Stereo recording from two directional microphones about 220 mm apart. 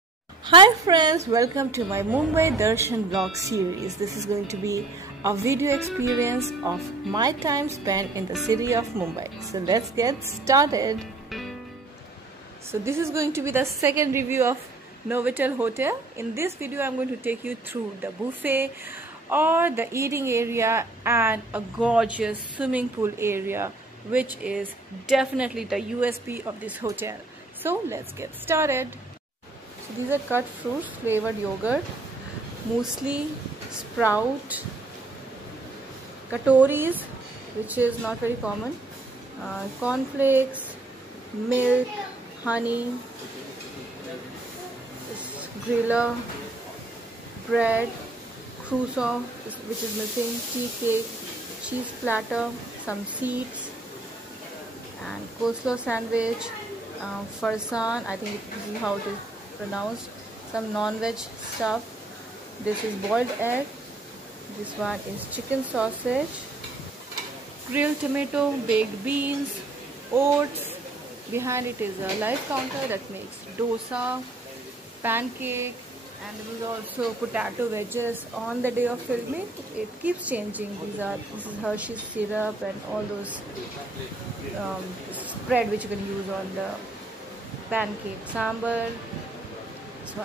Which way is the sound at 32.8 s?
5° right (ahead or behind).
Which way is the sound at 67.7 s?
10° right (ahead or behind).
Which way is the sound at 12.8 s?
10° right (ahead or behind).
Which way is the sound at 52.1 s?
5° right (ahead or behind).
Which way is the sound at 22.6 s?
5° right (ahead or behind).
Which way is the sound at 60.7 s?
Centre (ahead or behind).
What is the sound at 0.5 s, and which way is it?
Speech, 20° right (ahead or behind).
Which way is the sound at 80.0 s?
5° right (ahead or behind).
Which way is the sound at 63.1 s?
5° right (ahead or behind).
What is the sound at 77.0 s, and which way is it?
Speech, 5° right (ahead or behind).